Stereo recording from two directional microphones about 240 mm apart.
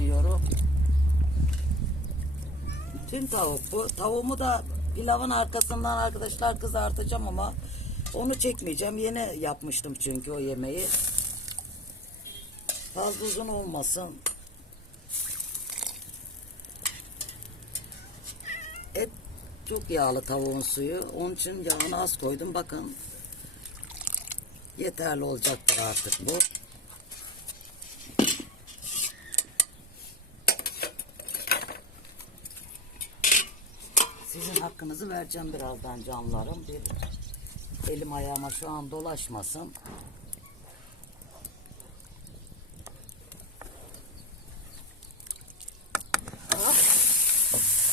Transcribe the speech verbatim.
Diyorum. Bütün tavuk bu. Tavuğumu da pilavın arkasından arkadaşlar kızartacağım ama onu çekmeyeceğim. Yeni yapmıştım çünkü o yemeği. Fazla uzun olmasın. Et çok yağlı tavuğun suyu. Onun için yağını az koydum. Bakın. Yeterli olacaktır artık bu. Sizin hakkınızı vereceğim birazdan canlarım. Bir elim ayağıma şu an dolaşmasın.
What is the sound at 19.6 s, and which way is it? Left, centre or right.
Speech, left.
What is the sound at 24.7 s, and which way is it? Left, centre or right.
Speech, left.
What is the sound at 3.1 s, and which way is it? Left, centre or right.
Speech, left.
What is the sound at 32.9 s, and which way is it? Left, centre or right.
Cutlery, left.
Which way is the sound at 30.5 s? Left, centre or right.
Left.